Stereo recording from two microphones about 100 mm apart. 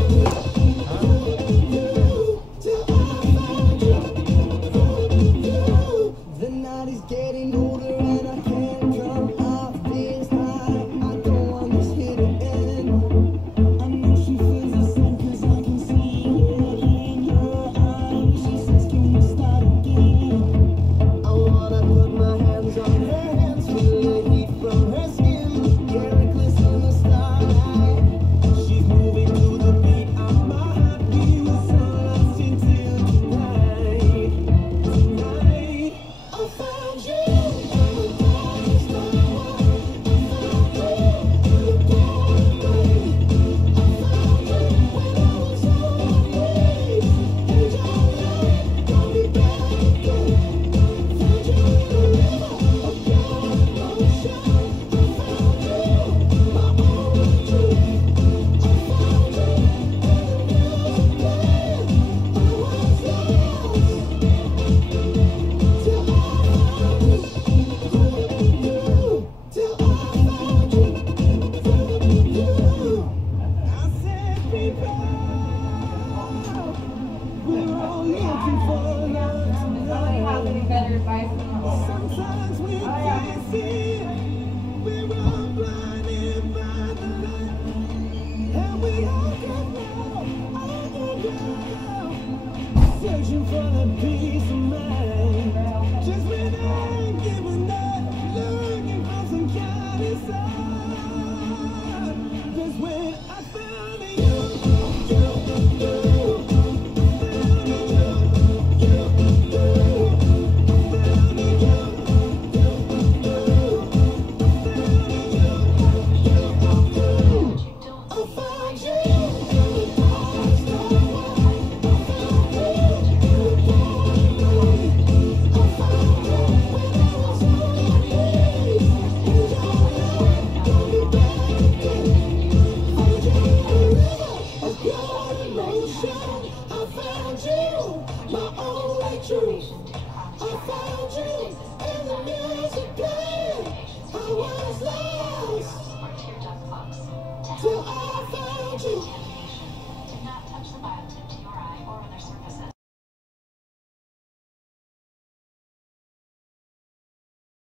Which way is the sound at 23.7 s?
45° right (ahead or behind).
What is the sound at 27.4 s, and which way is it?
Music, 45° right (ahead or behind).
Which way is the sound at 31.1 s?
45° right (ahead or behind).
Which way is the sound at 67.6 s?
45° right (ahead or behind).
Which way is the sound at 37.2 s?
45° right (ahead or behind).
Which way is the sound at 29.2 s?
45° right (ahead or behind).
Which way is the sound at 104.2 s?
45° right (ahead or behind).